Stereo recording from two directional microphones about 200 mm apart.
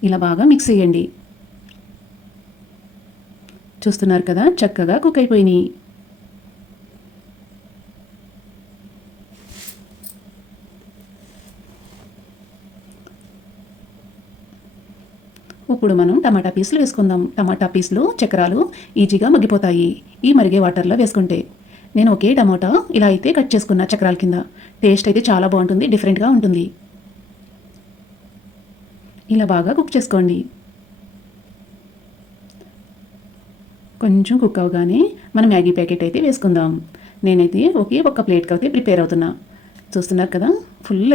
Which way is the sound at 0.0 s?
35° left (ahead or behind).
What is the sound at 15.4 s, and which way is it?
Speech, 35° left (ahead or behind).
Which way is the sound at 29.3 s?
35° left (ahead or behind).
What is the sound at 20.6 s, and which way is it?
A woman's voice, 35° left (ahead or behind).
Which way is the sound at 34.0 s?
30° left (ahead or behind).